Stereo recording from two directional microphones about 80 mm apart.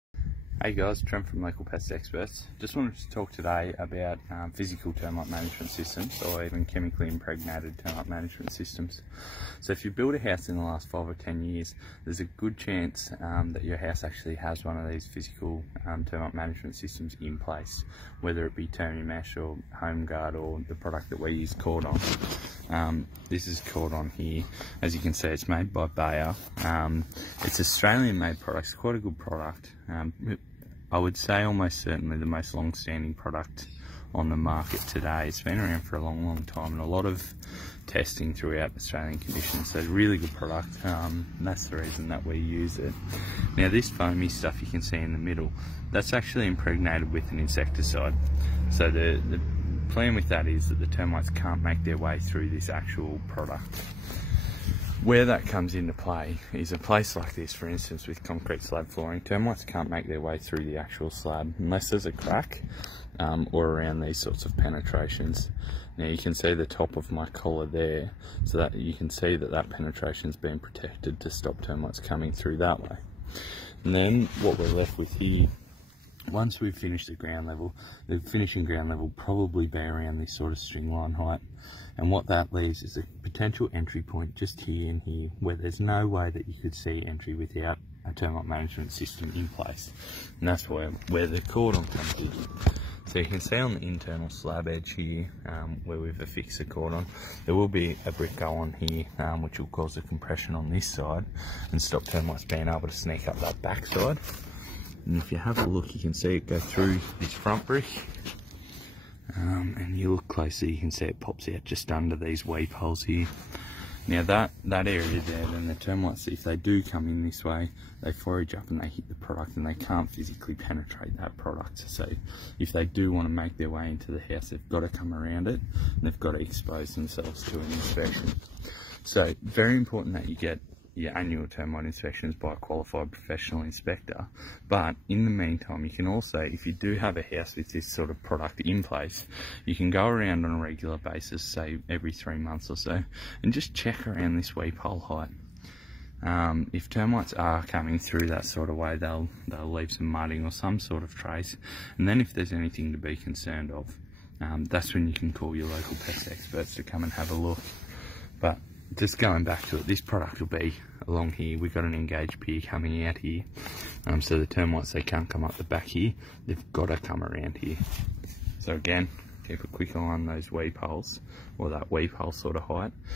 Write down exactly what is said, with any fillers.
Hey guys, Trent from Local Pest Experts. Just wanted to talk today about um, physical termite management systems, or even chemically impregnated termite management systems. So if you build a house in the last five or ten years, there's a good chance um, that your house actually has one of these physical um, termite management systems in place, whether it be Termi-Mesh or HomeGuard or the product that we use, Cordon. Um, this is Cordon here. As you can see, it's made by Bayer. Um, it's Australian made product. It's quite a good product. Um, I would say almost certainly the most long-standing product on the market today. It's been around for a long, long time, and a lot of testing throughout Australian conditions. So it's a really good product, um, and that's the reason that we use it. Now this foamy stuff you can see in the middle, that's actually impregnated with an insecticide. So the, the plan with that is that the termites can't make their way through this actual product. Where that comes into play is a place like this, for instance, with concrete slab flooring. Termites can't make their way through the actual slab unless there's a crack um, or around these sorts of penetrations. Now you can see the top of my collar there, so that you can see that that penetration's been protected to stop termites coming through that way. And then what we're left with here, once we've finished the ground level, the finishing ground level will probably be around this sort of string line height. And what that leaves is a potential entry point just here and here, where there's no way that you could see entry without a termite management system in place. And that's where, where the Cordon comes in. So you can see on the internal slab edge here, um, where we've affixed the Cordon, there will be a brick go on here, um, which will cause a compression on this side and stop termites being able to sneak up that back side. And if you have a look, you can see it go through this front brick. Um, and you look closely, you can see it pops out just under these weep holes here. Now that, that area there, then the termites, if they do come in this way, they forage up and they hit the product, and they can't physically penetrate that product. So if they do want to make their way into the house, they've got to come around it, and they've got to expose themselves to an inspection. So very important that you get your annual termite inspections by a qualified professional inspector. But in the meantime, you can also, if you do have a house with this sort of product in place, you can go around on a regular basis, say every three months or so, and just check around this weep hole height. Um, if termites are coming through that sort of way, they'll they'll leave some mudding or some sort of trace, and then if there's anything to be concerned of, um, that's when you can call your local pest experts to come and have a look. But just going back to it, this product will be along here. We've got an engaged pier coming out here, um, so the termites, they can't come up the back here, they've got to come around here. So again, keep a quick eye on those weep holes, or that weep hole sort of height.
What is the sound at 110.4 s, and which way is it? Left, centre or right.
Speech, centre.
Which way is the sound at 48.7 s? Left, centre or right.
Centre.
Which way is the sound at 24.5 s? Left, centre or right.
Centre.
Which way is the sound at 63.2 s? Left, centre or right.
Left.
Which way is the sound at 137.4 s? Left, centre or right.
Left.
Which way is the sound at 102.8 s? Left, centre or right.
Left.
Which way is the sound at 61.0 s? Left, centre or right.
Left.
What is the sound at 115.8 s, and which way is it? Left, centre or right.
Speech, left.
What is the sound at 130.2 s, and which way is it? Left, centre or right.
Speech, centre.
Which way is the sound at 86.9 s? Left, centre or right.
Left.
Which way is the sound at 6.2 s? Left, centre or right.
Left.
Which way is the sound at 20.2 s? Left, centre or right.
Left.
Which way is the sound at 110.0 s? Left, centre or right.
Centre.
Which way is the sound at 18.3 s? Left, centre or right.
Left.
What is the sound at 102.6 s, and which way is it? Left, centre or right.
Speech, left.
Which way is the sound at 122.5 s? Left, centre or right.
Left.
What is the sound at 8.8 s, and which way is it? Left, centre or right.
Speech, centre.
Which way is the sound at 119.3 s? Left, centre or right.
Left.